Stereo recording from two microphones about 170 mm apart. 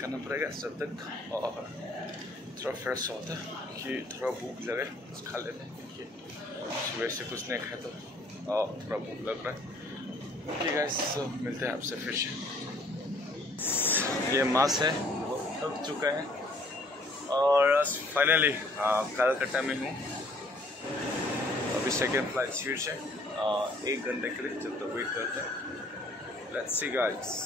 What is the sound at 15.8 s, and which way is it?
Speech, 20° right (ahead or behind).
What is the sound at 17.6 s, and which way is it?
Speech, 10° right (ahead or behind).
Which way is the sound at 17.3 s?
20° right (ahead or behind).